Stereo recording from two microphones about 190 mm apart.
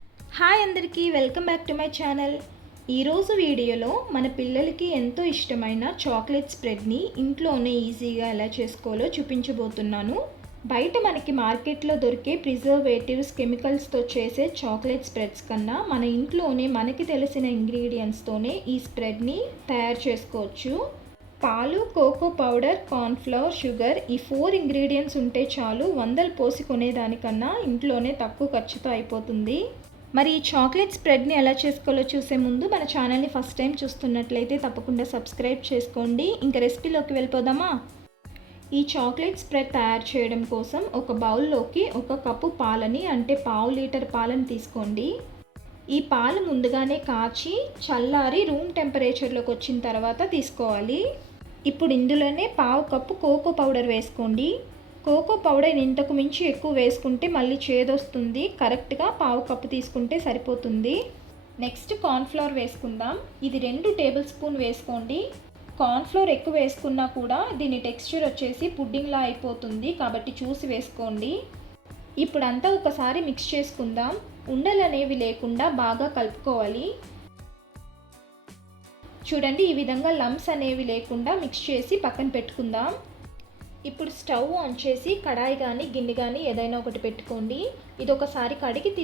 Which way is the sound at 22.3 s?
40° right (ahead or behind).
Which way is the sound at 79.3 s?
35° right (ahead or behind).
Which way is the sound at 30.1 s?
50° right (ahead or behind).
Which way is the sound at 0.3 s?
60° right (ahead or behind).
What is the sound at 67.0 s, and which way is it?
A woman's voice, 30° right (ahead or behind).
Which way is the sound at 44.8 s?
30° right (ahead or behind).